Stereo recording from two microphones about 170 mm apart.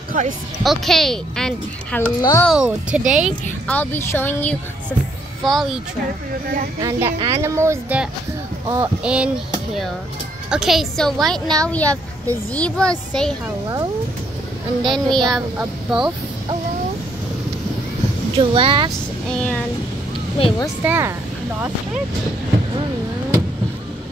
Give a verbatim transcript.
Cars. Okay, and hello. Today I'll be showing you Safari Track and the animals that are in here. Okay, so right now we have the zebra, say hello, and then we have a buffalo, giraffes, and wait, what's that? An ostrich?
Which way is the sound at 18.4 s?
30° right (ahead or behind).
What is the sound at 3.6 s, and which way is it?
Speech, 10° left (ahead or behind).